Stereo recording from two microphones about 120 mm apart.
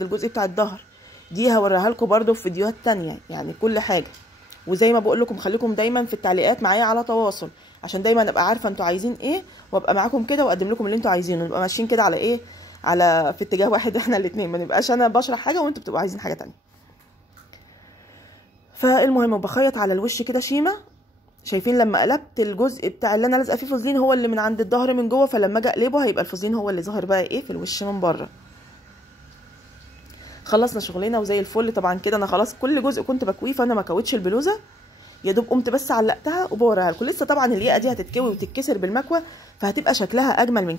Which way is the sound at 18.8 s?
25° left (ahead or behind).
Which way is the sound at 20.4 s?
25° left (ahead or behind).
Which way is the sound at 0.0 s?
25° left (ahead or behind).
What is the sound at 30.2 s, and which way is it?
A woman's voice, 30° left (ahead or behind).